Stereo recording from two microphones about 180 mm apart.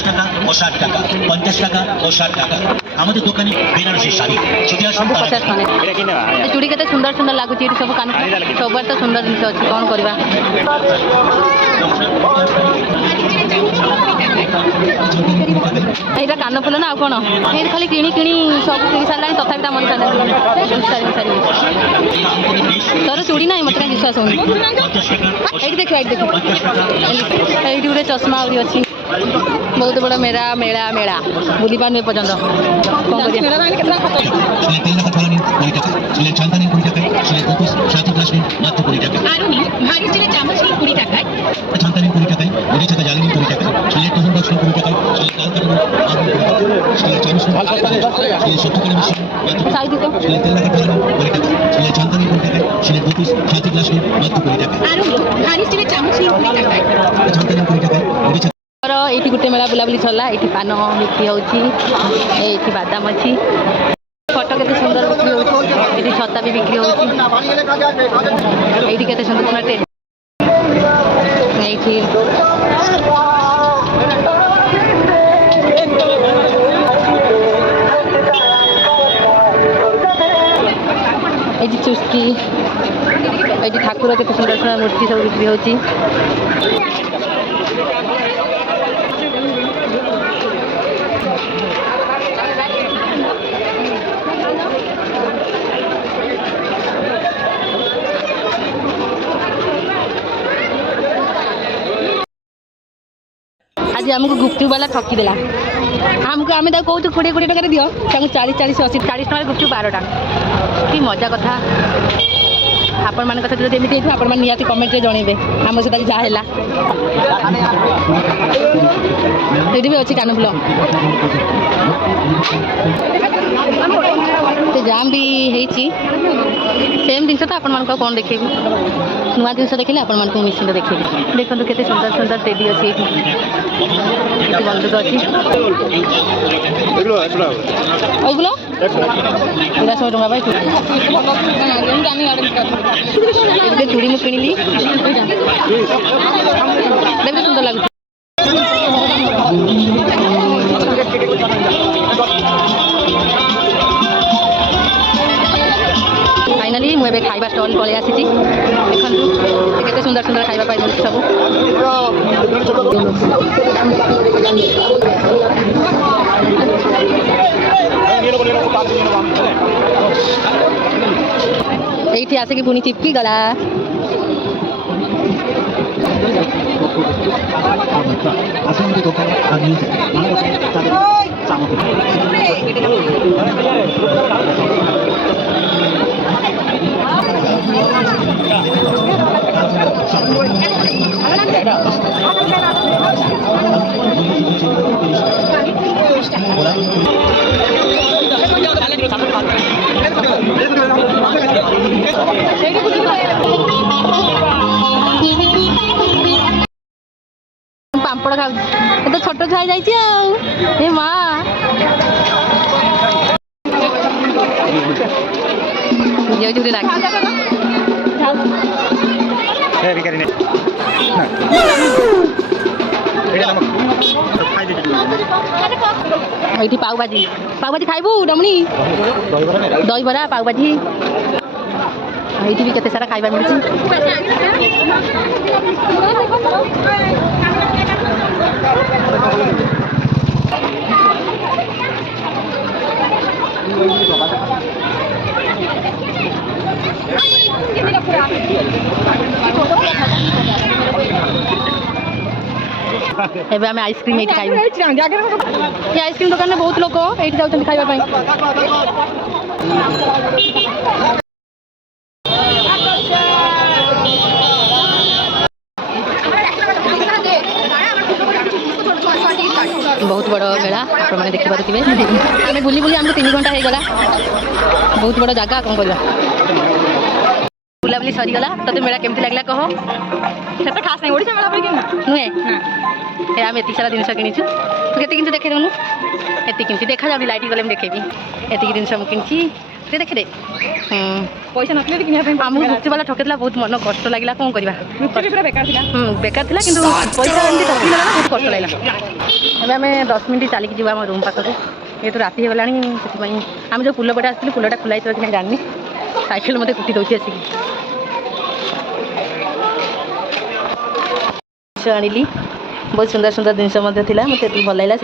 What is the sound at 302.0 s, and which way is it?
Speech, 10° left (ahead or behind).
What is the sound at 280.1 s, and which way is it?
Speech, 5° right (ahead or behind).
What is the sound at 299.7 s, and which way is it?
Speech, 10° left (ahead or behind).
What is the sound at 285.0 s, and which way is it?
Speech, 20° left (ahead or behind).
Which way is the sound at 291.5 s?
30° right (ahead or behind).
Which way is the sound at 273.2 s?
Centre (ahead or behind).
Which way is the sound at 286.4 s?
20° left (ahead or behind).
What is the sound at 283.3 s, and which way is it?
Speech, 5° right (ahead or behind).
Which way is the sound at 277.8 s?
15° left (ahead or behind).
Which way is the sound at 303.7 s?
5° left (ahead or behind).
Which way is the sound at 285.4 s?
40° left (ahead or behind).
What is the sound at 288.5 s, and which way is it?
Speech, 5° right (ahead or behind).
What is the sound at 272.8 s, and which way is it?
Speech, 15° left (ahead or behind).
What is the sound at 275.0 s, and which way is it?
Speech, 30° left (ahead or behind).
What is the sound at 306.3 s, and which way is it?
Speech, 5° left (ahead or behind).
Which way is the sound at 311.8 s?
5° right (ahead or behind).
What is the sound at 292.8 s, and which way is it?
Speech, 10° left (ahead or behind).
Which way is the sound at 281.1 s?
25° right (ahead or behind).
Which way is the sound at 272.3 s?
Centre (ahead or behind).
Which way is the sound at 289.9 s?
20° left (ahead or behind).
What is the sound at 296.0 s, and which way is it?
Speech, 10° left (ahead or behind).